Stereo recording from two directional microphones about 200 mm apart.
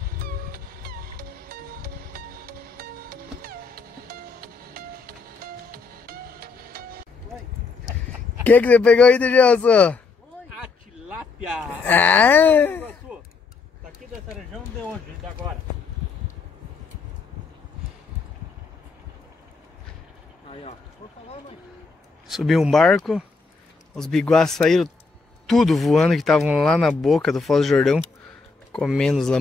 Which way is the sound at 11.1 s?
5° right (ahead or behind).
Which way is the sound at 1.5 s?
45° right (ahead or behind).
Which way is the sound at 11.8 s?
10° left (ahead or behind).